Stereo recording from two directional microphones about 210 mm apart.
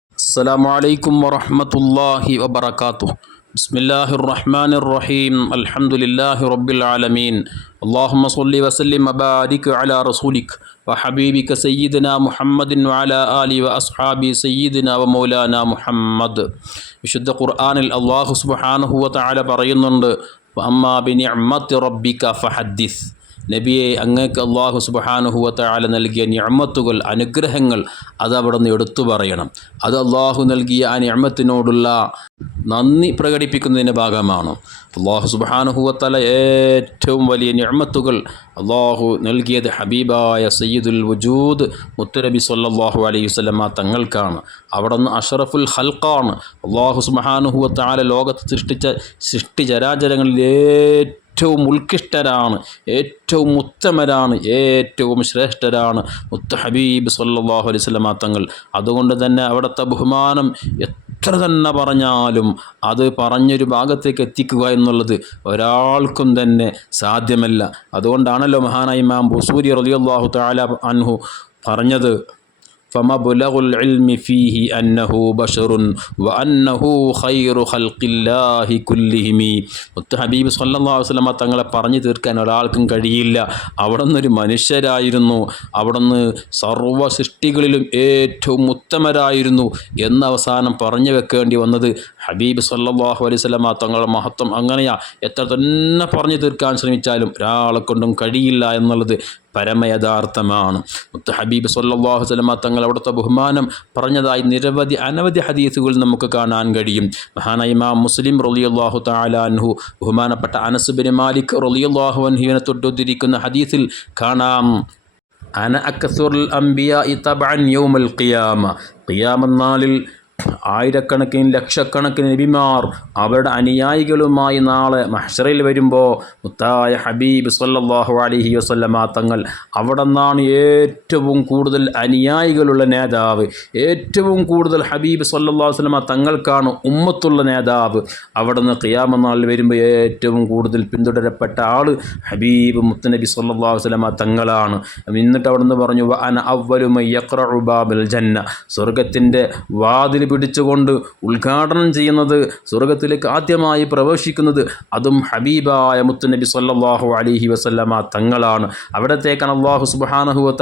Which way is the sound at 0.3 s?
20° left (ahead or behind).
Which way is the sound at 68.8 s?
35° left (ahead or behind).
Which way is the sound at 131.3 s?
5° left (ahead or behind).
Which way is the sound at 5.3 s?
20° left (ahead or behind).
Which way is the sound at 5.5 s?
30° left (ahead or behind).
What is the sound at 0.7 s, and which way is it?
A man's voice, 35° left (ahead or behind).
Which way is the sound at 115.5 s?
15° left (ahead or behind).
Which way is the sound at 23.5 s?
25° left (ahead or behind).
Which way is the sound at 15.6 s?
15° left (ahead or behind).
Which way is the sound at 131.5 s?
15° left (ahead or behind).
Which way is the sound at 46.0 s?
20° left (ahead or behind).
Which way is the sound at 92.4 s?
30° left (ahead or behind).